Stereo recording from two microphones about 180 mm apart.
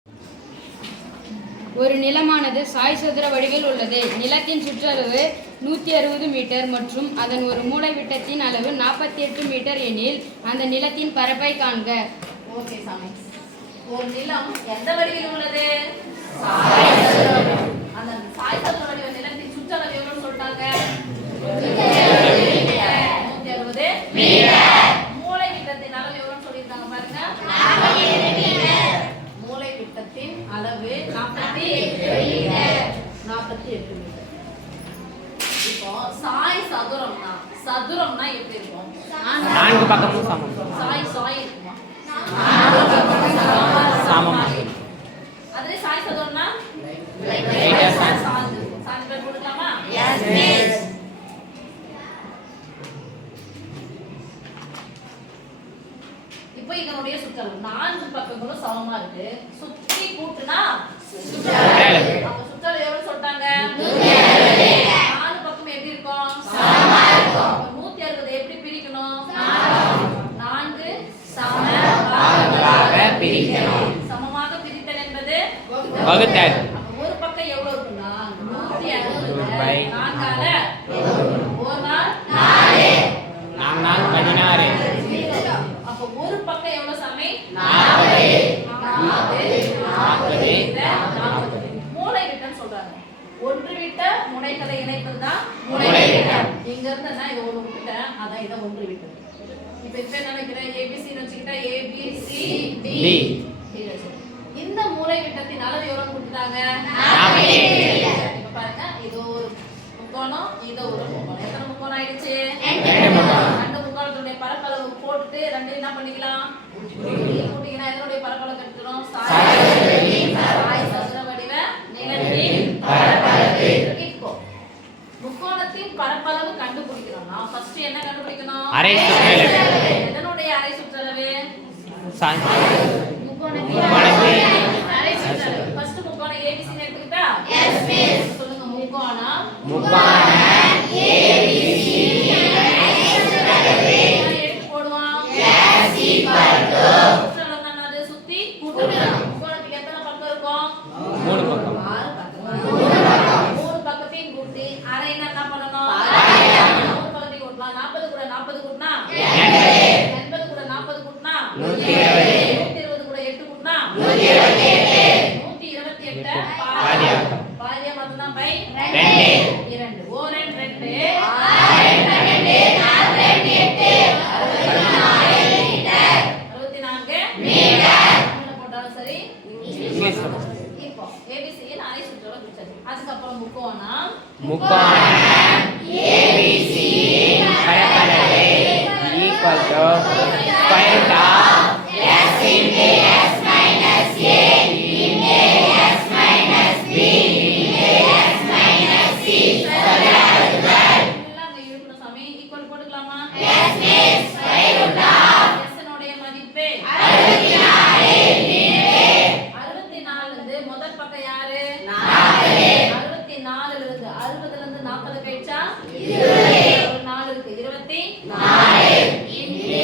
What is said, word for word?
ஒரு நிலமானது சாய் சதுர வடிவில் உள்ளது. நிலத்தின் சுற்றளவு நூற்றி அறுபது மீட்டர் மற்றும் அதன் ஒரு மூலை விட்டத்தின் அளவு நாற்பத்தி எட்டு மீட்டர் எனில் அந்த நிலத்தின் பரப்பை காண்க. ஓகே சாமி. ஒரு நிலம் எந்த வடிவில் உள்ளது? அந்த சாய் சதுர வடிவ நிலத்தின் சுற்றளவு எவ்வளவு சொல்லிட்டாங்க? நூற்றி அறுபது மீட்டர். மூலை விட்டத்தின் அளவு எவ்வளவு சொல்லியிருக்காங்க பாருங்க. மூலை விட்டத்தின் அளவு நாற்பத்தி எட்டு மீட்டர். இப்போ சாய் சதுரம்னா சதுரம்னா எப்படி இருக்கும்? நான்கு பக்கமும் சமம். சாய் சாய் இருக்குமா? சமம். அதுல சாய் சதுரம்னா ரைட் சாய் சாய் பேர் கொடுக்கலாமா? Yes miss. இப்போ இதனுடைய சுற்றளவு நான்கு பக்கங்களும் சமமா இருக்கு. சுத்தி கூட்டுனா சுற்றளவு. அப்ப சுற்றளவு எவ்வளவு சொல்றாங்க? நாலு பக்கம் எப்படி இருக்கும்? சமமா இருக்கும். நூற்றி அறுபது எப்படி பிரிக்கணும்? நான்கு சம பாகங்களாக பிரிக்கணும். சமமாக பிரித்தல் என்பது வகுத்தல். அப்ப ஒரு பக்கம் எவ்வளவு இருக்குன்னா நூற்றி அறுபது நான்கால ஒரு நாள் நாலு நான்கு நாள் பதினாறு. அப்ப ஒரு பக்கம் எவ்வளவு சாமி? நாற்பது. நாற்பது நாற்பது. மூலை விட்டம் சொல்றாங்க. ஒன்று விட்ட முனைகளை இணைப்பதுதான் மூலை விட்டம். இங்க இருந்தா இது ஒரு விட்டம், அதான் இத ஒன்று விட்டம். இப்போ இப்ப என்ன நினைக்கிறேன்? ஏபிசி னு வச்சுக்கிட்டா A B C D. இந்த மூலை விட்டத்தின் அளவு எவ்வளவு கொடுத்தாங்க? நாற்பத்தி எட்டு. இப்ப பாருங்க, இது ஒரு முக்கோணம், இது ஒரு முக்கோணம். எத்தனை முக்கோணம் ஆயிடுச்சு? ரெண்டு முக்கோணம். ரெண்டு முக்கோணத்துடைய பரப்பளவு போட்டுட்டு ரெண்டு என்ன பண்ணிக்கலாம்? கூட்டினா இதனுடைய பரப்பளவு கிடைச்சிரும். சாய் சதுர வடிவ நிலத்தின் பரப்பளவு. இப்போ முக்கோணத்தின் பரப்பளவு கண்டுபிடிக்கணும்னா ஃபர்ஸ்ட் என்ன கண்டுபிடிக்கணும்? அரை சுற்றளவு. இதனுடைய அரை சுற்றளவு சாய் முக்கோணத்தின் அரை சுற்றளவு. ஃபர்ஸ்ட் முக்கோணம் A B C ன்னு எடுத்துக்கிட்டா எஸ் மிஸ். சொல்லுங்க. முக்கோணம் முக்கோணம் A B C அரை சுற்றளவு எடுத்து போடுவோம். S equal to சுற்றளவு என்னது? சுத்தி கூட்டணும். முக்கோணத்துக்கு எத்தனை பக்கம் இருக்கும்? மூணு பக்கம். ஆறு பக்கம். மூணு பக்கம். மூணு பக்கத்தையும் கூட்டி அரை என்ன பண்ணனும்? மூணு பக்கத்தையும் கூட்டலாம். நாற்பது கூட நாற்பது கூட்டினா எண்பது. எண்பது கூட நாற்பது கூட்டினா நூற்றி இருபது. நூற்றி இருபது கூட எட்டு கூட்டினா நூற்றி இருபத்தி எட்டு. நூற்றி இருபத்தி எட்டு பாதியாக்கம். பாதியாக்கம் தான் பை ரெண்டு. இரண்டு ஒரு ரெண்டு ஆறு ரெண்டு நான்கு ரெண்டு எட்டு அறுபத்தி நான்கு மீட்டர். அறுபத்தி நான்கு மீட்டர். என்ன போட்டாலும் சரி. இப்போ A B C ன் அரை சுற்றளவு பிடிச்சது. அதுக்கு அப்புறம் முக்கோணம் முக்கோணம் A B C பரப்பளவு equal to square root of S into S minus A into S minus B into S minus C. சதுரவடிவம். எல்லாம் எழுதணும் சாமி. ஈக்குவல் போட்டுக்கலாமா? Yes miss. square root of S னுடைய மதிப்பு அறுபத்தி நான்கு into அறுபத்தி நான்கு இருந்து முதல் பக்கம் யாரு? நாற்பது. அறுபத்தி நான்கு இருந்து அறுபது இருந்து நாற்பது கழிச்சா இருபது. ஒரு நாலு இருக்கு. இருபத்தி நான்கு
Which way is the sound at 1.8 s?
60° right (ahead or behind).